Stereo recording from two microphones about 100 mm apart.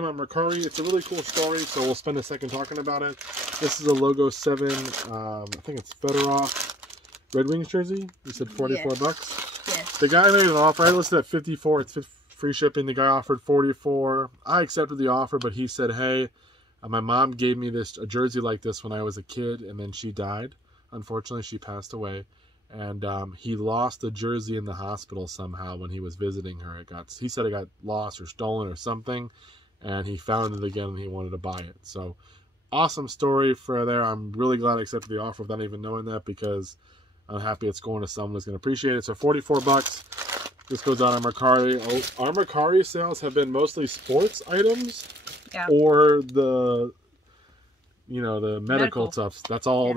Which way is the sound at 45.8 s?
55° right (ahead or behind).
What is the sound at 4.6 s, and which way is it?
Speech, 15° right (ahead or behind).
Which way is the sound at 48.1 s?
45° right (ahead or behind).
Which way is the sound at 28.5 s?
55° right (ahead or behind).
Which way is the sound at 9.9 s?
60° right (ahead or behind).